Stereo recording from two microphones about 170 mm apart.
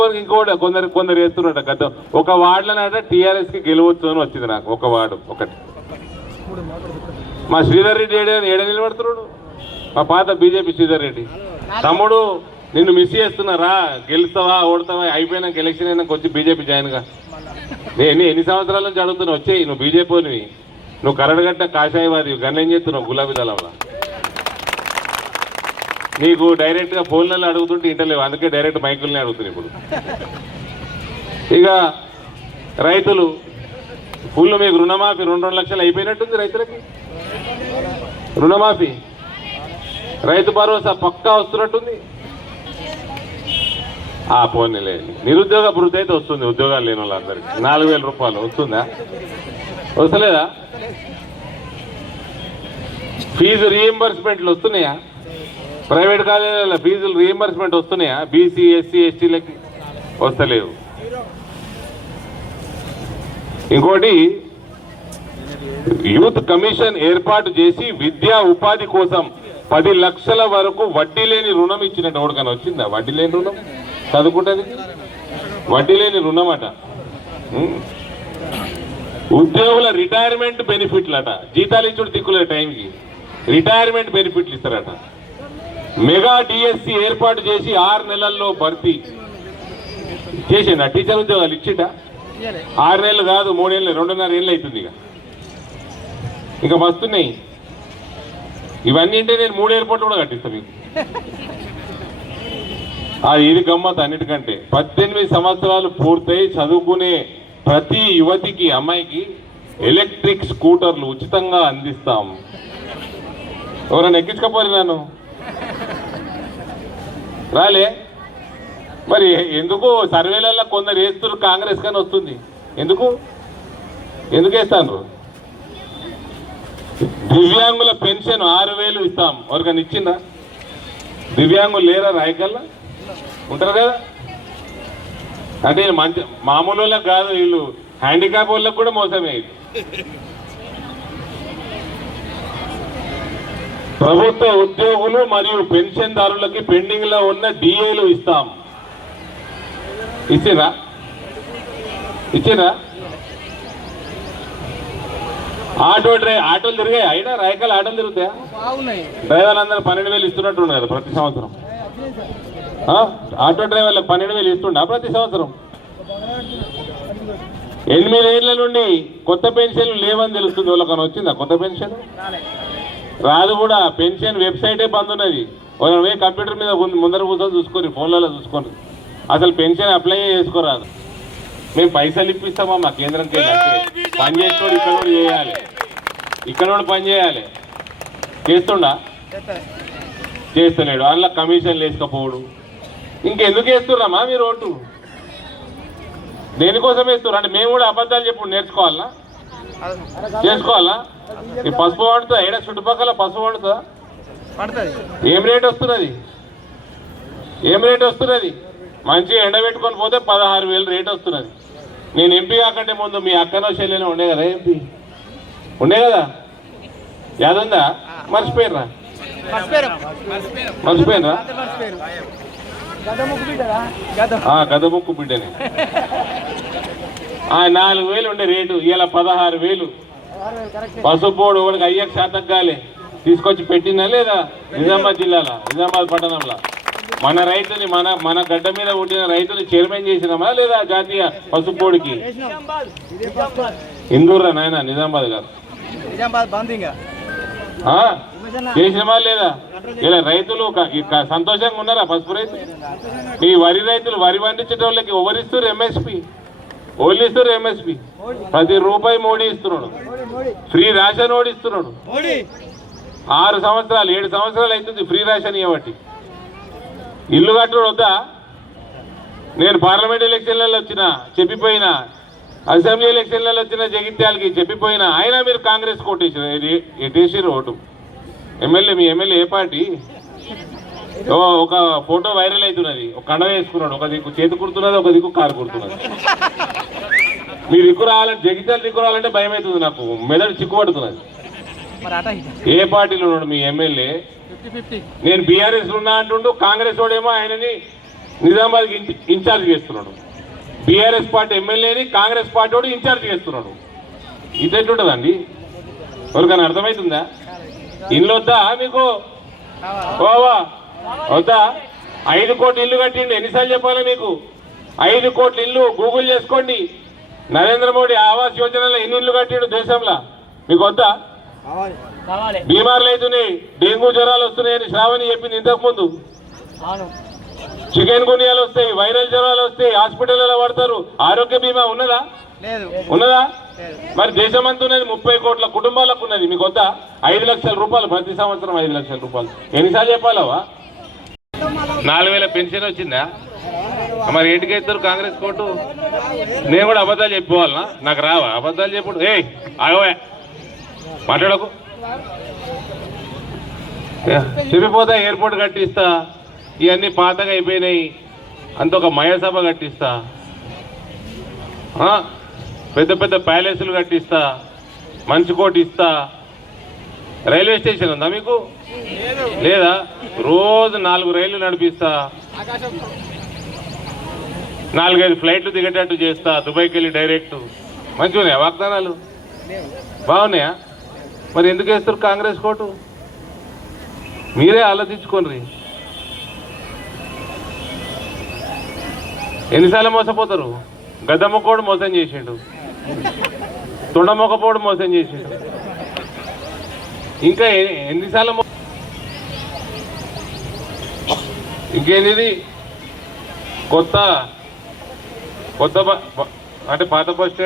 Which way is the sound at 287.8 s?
25° right (ahead or behind).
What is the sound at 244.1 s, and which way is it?
A man's voice, 40° right (ahead or behind).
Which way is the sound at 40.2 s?
20° right (ahead or behind).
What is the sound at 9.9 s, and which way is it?
A man's voice, 10° left (ahead or behind).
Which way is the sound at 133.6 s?
35° right (ahead or behind).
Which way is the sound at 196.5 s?
10° right (ahead or behind).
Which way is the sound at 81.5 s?
35° right (ahead or behind).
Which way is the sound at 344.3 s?
5° right (ahead or behind).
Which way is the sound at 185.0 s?
5° right (ahead or behind).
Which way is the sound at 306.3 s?
30° right (ahead or behind).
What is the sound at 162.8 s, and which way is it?
A man's voice, 5° left (ahead or behind).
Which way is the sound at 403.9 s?
20° right (ahead or behind).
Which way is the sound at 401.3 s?
25° left (ahead or behind).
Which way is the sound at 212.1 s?
40° right (ahead or behind).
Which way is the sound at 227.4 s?
30° right (ahead or behind).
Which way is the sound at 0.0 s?
15° left (ahead or behind).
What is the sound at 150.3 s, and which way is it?
A man's voice, 30° right (ahead or behind).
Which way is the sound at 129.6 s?
40° right (ahead or behind).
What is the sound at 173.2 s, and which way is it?
A man's voice, centre (ahead or behind).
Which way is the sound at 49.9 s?
25° right (ahead or behind).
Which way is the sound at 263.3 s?
5° right (ahead or behind).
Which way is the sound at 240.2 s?
35° right (ahead or behind).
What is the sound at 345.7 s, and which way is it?
Speech, 35° left (ahead or behind).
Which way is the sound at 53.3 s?
25° right (ahead or behind).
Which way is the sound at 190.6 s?
40° right (ahead or behind).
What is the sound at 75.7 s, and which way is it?
A man's voice, 35° right (ahead or behind).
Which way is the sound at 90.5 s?
40° right (ahead or behind).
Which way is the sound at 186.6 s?
35° right (ahead or behind).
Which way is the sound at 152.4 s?
25° right (ahead or behind).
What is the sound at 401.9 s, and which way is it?
A man's voice, 20° right (ahead or behind).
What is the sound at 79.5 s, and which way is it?
A man's voice, 35° right (ahead or behind).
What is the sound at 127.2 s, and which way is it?
A man's voice, centre (ahead or behind).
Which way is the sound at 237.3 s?
40° right (ahead or behind).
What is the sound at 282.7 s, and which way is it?
A man's voice, 35° right (ahead or behind).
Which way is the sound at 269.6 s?
5° right (ahead or behind).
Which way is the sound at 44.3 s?
20° right (ahead or behind).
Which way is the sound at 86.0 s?
35° right (ahead or behind).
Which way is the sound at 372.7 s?
30° right (ahead or behind).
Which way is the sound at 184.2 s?
55° right (ahead or behind).